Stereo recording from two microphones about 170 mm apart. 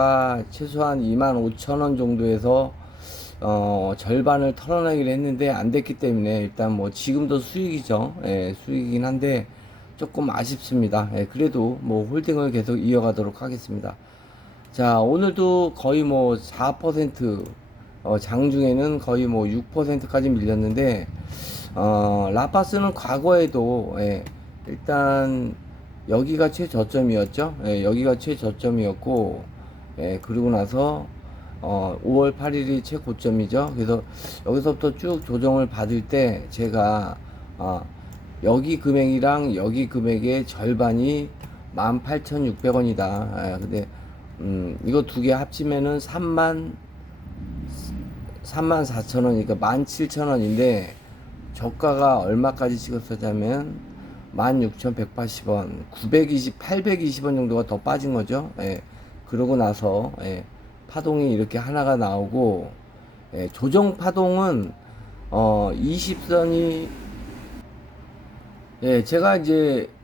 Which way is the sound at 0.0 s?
25° left (ahead or behind).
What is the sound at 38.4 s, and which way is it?
Speech, 25° left (ahead or behind).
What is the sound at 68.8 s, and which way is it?
Speech, 25° left (ahead or behind).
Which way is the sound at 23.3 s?
20° left (ahead or behind).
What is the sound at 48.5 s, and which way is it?
Speech, 25° left (ahead or behind).